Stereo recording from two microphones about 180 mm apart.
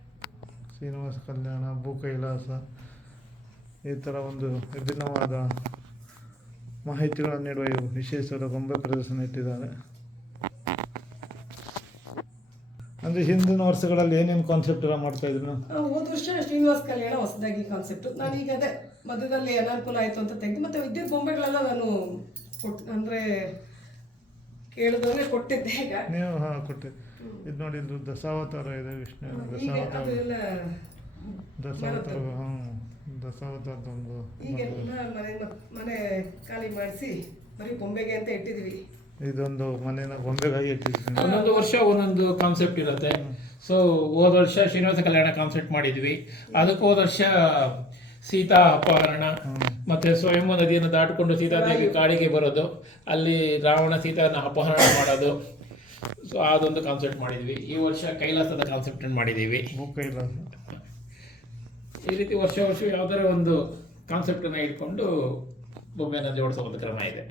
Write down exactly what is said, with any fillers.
ಶ್ರೀನಿವಾಸ ಕಲ್ಯಾಣ, ಭೂಕೈಲಾಸ, ಈ ಥರ ಒಂದು ವಿಭಿನ್ನವಾದ ಮಾಹಿತಿಗಳನ್ನು ನೀಡುವ ವಿಶೇಷವಾದ ಗೊಂಬೆ ಪ್ರದರ್ಶನ ಇಟ್ಟಿದ್ದಾರೆ. ಅಂದರೆ ಹಿಂದಿನ ವರ್ಷಗಳಲ್ಲಿ ಏನೇನು ಕಾನ್ಸೆಪ್ಟ್ ಎಲ್ಲ ಮಾಡ್ತಾ ಇದ್ರು? ಹೋದ ವರ್ಷ ಶ್ರೀನಿವಾಸ ಕಲ್ಯಾಣ ಹೊಸದಾಗಿ ಕಾನ್ಸೆಪ್ಟ್, ನಾನೀಗ ಅದೇ ಮಧ್ಯದಲ್ಲಿ ಅನಾನುಕೂಲ ಆಯಿತು ಅಂತ ತೆಗೆದು ಮತ್ತು ವಿದ್ಯುತ್ ಬೊಂಬೆಗಳೆಲ್ಲ ನಾನು ಕೊಟ್ಟು ಅಂದರೆ ಕೇಳಿದ್ರೆ ಕೊಟ್ಟಿದ್ದೆ. ಈಗ ನೀವು ಹಾಂ ಕೊಟ್ಟಿದ್ದೆ. ಇದು ನೋಡಿದ್ರು ದಶಾವತಾರ ಇದೆ, ವಿಷ್ಣು ದಶಾವತಾರ ದಶಾವತಾರ ಹಾಂ ದಶಾವತಾರದ ಒಂದು ಈಗೆಲ್ಲ ಮನೆ ಮನೆ ಖಾಲಿ ಮಾಡಿಸಿ ಬರೀ ಬೊಂಬೆಗೆ ಅಂತ ಇಟ್ಟಿದ್ವಿ. ಇದೊಂದು ಮನೇನ ಗೊಂಬೆಗಾಗಿ ಇಟ್ಟಿದ್ವಿ. ಒಂದೊಂದು ವರ್ಷ ಒಂದೊಂದು ಕಾನ್ಸೆಪ್ಟ್ ಇರುತ್ತೆ. ಸೊ ಹೋದ ವರ್ಷ ಶ್ರೀನಿವಾಸ ಕಲ್ಯಾಣ ಕಾನ್ಸೆಪ್ಟ್ ಮಾಡಿದ್ವಿ. ಅದಕ್ಕೆ ಹೋದ ವರ್ಷ ಸೀತಾ ಅಪಹರಣ ಮತ್ತೆ ಸ್ವಯಂಭೂ ನದಿಯನ್ನು ದಾಟಿಕೊಂಡು ಸೀತಾದೇವಿ ಕಾಡಿಗೆ ಬರೋದು, ಅಲ್ಲಿ ರಾವಣ ಸೀತಾನ ಅಪಹರಣ ಮಾಡೋದು, ಸೊ ಅದೊಂದು ಕಾನ್ಸೆಪ್ಟ್ ಮಾಡಿದ್ವಿ. ಈ ವರ್ಷ ಕೈಲಾಸದ ಕಾನ್ಸೆಪ್ಟ್ ಮಾಡಿದ್ದೀವಿ. ಈ ರೀತಿ ವರ್ಷ ವರ್ಷ ಯಾವ್ದಾರ ಒಂದು ಕಾನ್ಸೆಪ್ಟನ್ನು ಇಟ್ಕೊಂಡು ಬೊಂಬೆನ ಜೋಡಿಸುವಂಥ ಕ್ರಮ ಇದೆ.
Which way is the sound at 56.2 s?
45° left (ahead or behind).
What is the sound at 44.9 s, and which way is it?
A man's voice, 70° left (ahead or behind).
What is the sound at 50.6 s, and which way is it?
A man's voice, 45° left (ahead or behind).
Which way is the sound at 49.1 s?
60° left (ahead or behind).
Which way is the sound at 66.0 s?
35° left (ahead or behind).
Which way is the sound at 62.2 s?
55° left (ahead or behind).